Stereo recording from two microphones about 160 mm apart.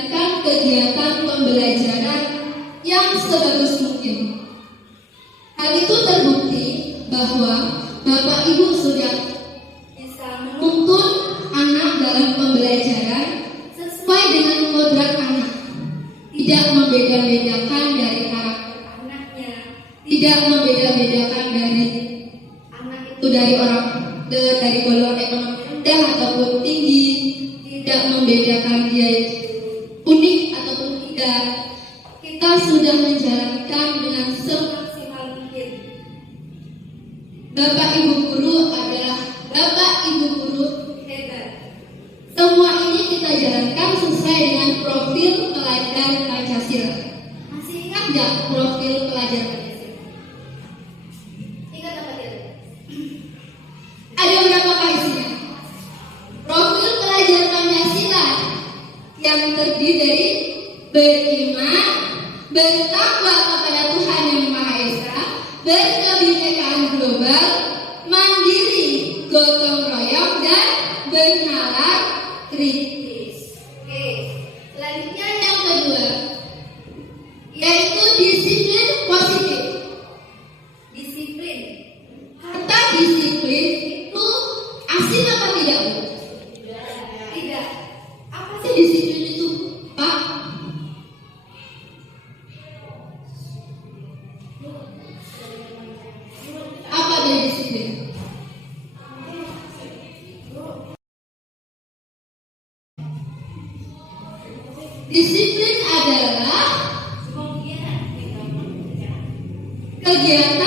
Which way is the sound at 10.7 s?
Centre (ahead or behind).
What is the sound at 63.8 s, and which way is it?
Music, centre (ahead or behind).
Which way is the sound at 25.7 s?
Centre (ahead or behind).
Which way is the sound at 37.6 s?
Centre (ahead or behind).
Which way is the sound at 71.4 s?
Centre (ahead or behind).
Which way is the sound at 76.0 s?
Centre (ahead or behind).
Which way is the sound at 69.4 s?
Centre (ahead or behind).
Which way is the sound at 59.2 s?
Centre (ahead or behind).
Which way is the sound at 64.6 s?
Centre (ahead or behind).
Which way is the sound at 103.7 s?
Centre (ahead or behind).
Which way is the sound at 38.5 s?
Centre (ahead or behind).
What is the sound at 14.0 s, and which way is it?
Child singing, centre (ahead or behind).